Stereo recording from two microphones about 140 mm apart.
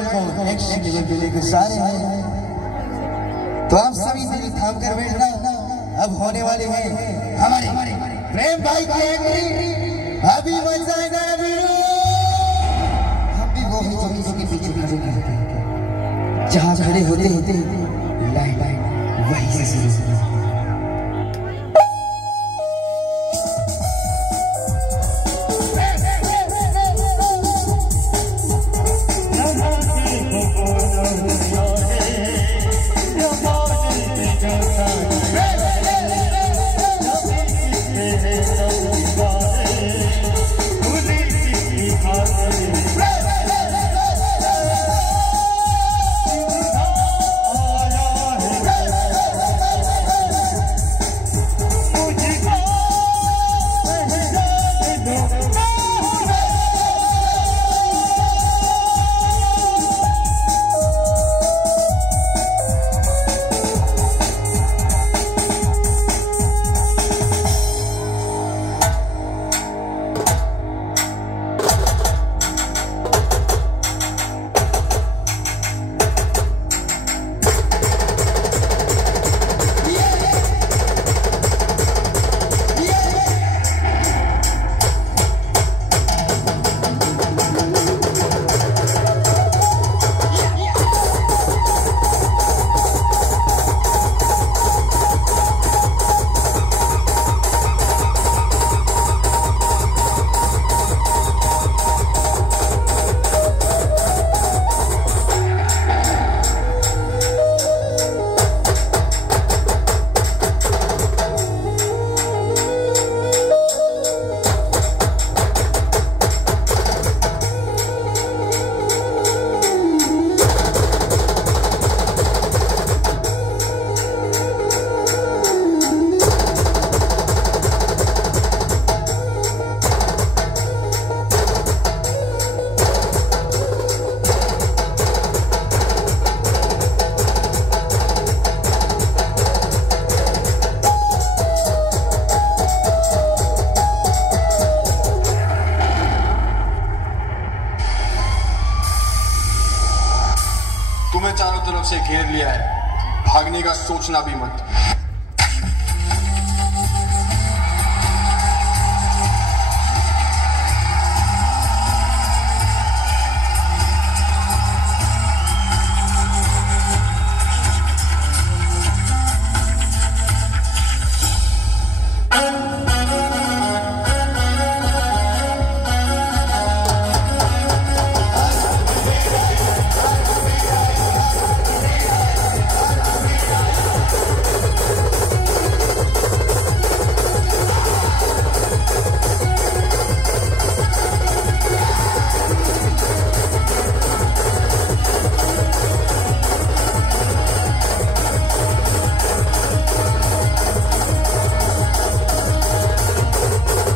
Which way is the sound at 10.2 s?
35° left (ahead or behind).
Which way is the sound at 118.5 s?
45° left (ahead or behind).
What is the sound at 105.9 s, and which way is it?
Music, 40° left (ahead or behind).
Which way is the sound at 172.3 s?
15° left (ahead or behind).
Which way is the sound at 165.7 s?
20° left (ahead or behind).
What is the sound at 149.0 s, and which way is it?
Train, 45° left (ahead or behind).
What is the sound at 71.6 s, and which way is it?
Music, 45° left (ahead or behind).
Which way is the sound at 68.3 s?
35° left (ahead or behind).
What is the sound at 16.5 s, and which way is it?
Speech, 30° left (ahead or behind).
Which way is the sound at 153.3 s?
40° left (ahead or behind).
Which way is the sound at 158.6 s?
35° left (ahead or behind).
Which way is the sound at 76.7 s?
70° left (ahead or behind).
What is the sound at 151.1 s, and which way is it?
Music, 40° left (ahead or behind).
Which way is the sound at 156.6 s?
40° left (ahead or behind).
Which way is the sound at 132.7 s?
40° left (ahead or behind).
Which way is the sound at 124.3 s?
40° left (ahead or behind).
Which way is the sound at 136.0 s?
40° left (ahead or behind).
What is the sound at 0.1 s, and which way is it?
Speech, 35° left (ahead or behind).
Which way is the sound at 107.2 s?
40° left (ahead or behind).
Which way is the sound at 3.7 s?
30° left (ahead or behind).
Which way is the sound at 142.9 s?
25° left (ahead or behind).